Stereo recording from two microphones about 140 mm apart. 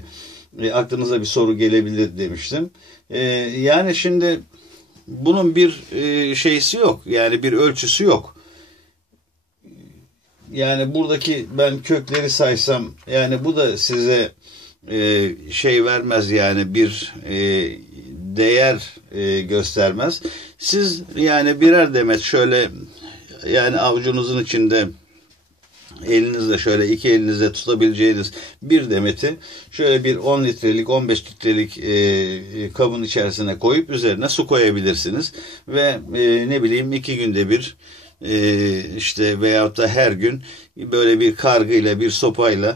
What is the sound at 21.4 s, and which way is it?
Speech, 40° right (ahead or behind).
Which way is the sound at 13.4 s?
35° right (ahead or behind).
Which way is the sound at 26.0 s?
40° right (ahead or behind).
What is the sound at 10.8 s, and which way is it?
A man's voice, 35° right (ahead or behind).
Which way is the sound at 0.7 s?
35° right (ahead or behind).